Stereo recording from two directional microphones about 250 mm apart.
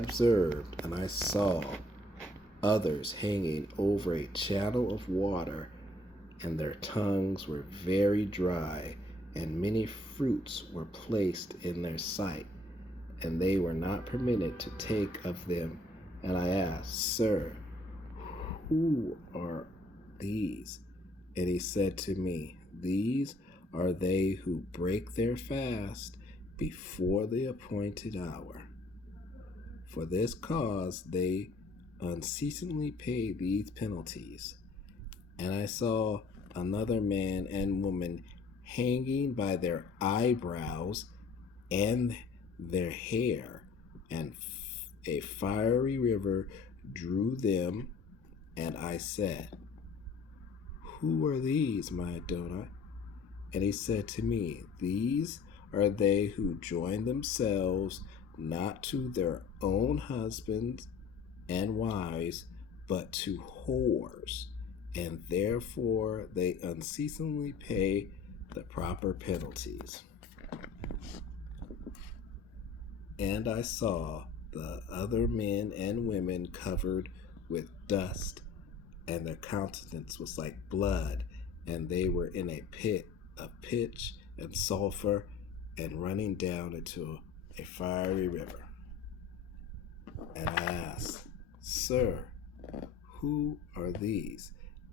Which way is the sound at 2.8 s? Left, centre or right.
Left.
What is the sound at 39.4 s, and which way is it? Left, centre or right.
Speech, left.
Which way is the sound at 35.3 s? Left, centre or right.
Left.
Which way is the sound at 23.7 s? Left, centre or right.
Left.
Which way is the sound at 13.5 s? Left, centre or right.
Left.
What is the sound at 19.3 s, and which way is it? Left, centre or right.
Speech, left.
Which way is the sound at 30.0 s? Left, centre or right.
Left.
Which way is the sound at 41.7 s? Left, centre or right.
Left.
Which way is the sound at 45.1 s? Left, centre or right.
Left.